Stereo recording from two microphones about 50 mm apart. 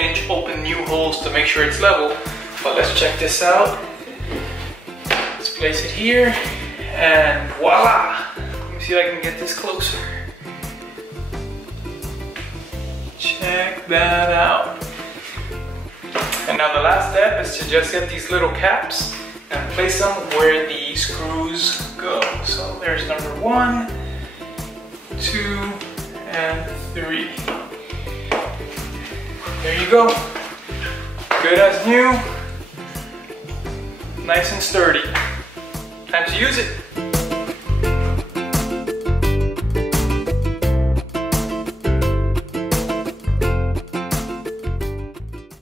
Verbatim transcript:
open new holes to make sure it's level. But let's check this out. Let's place it here and voila! Let me see if I can get this closer. Check that out. And now the last step is to just get these little caps and place them where the screws go. So there's number one, two, and three. There you go. Good as new. Nice and sturdy. Time to use it.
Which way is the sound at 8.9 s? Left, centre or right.
Right.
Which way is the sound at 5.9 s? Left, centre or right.
Centre.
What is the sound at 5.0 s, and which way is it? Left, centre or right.
Music, centre.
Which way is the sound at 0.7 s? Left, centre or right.
Centre.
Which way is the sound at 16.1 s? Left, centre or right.
Centre.